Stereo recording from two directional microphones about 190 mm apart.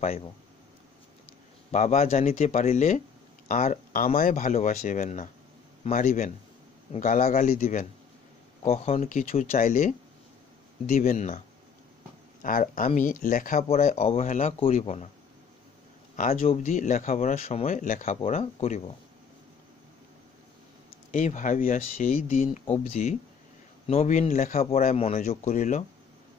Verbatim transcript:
পাইব। বাবা জানিতে পারিলে আর আমায় ভালোবাসিবেন না, মারিবেন, গালাগালি দিবেন, কখন কিছু চাইলে দিবেন না, আর আমি লেখাপড়ায় অবহেলা করিব না। আজ অবধি লেখাপড়ার সময় লেখাপড়া করিব। এই ভাবিয়া সেই দিন অবধি নবীন লেখাপড়ায় মনোযোগ করিল।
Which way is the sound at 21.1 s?
40° left (ahead or behind).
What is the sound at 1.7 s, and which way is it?
Speech, 35° left (ahead or behind).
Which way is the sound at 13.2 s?
45° left (ahead or behind).